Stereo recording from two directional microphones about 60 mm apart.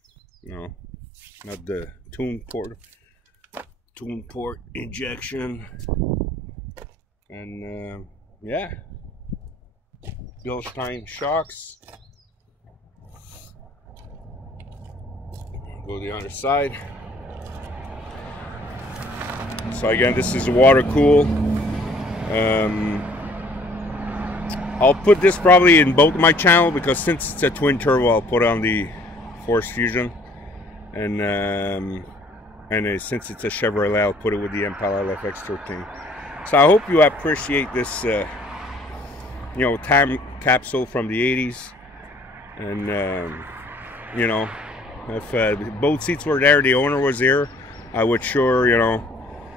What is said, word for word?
No, not the tune port, tune port injection, and uh, yeah, Bilstein shocks. Go the other side. So again, this is water cool. Um, I'll put this probably in both my channel, because since it's a twin turbo, I'll put on the Force Fusion, and um, and uh, since it's a Chevrolet, I'll put it with the Impala L F X thirteen. So I hope you appreciate this, uh, you know, time capsule from the eighties, and um, you know, if uh, both seats were there, the owner was here, I would sure, you know,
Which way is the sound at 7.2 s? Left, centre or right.
Left.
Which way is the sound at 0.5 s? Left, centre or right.
Left.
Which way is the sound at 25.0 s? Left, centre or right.
Left.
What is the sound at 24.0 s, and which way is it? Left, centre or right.
Vehicle, right.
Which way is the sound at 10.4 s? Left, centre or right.
Left.